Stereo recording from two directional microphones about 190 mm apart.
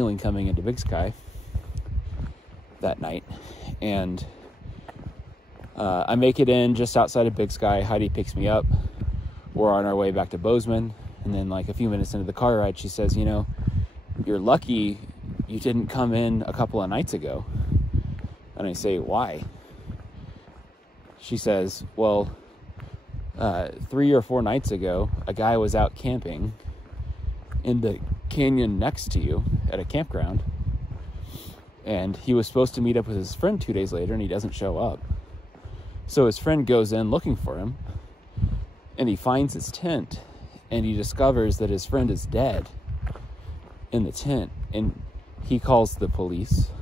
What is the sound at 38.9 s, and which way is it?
Speech, 30° left (ahead or behind).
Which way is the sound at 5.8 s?
35° left (ahead or behind).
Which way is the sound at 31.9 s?
30° left (ahead or behind).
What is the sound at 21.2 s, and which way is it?
Speech, 5° left (ahead or behind).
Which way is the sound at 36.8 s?
35° left (ahead or behind).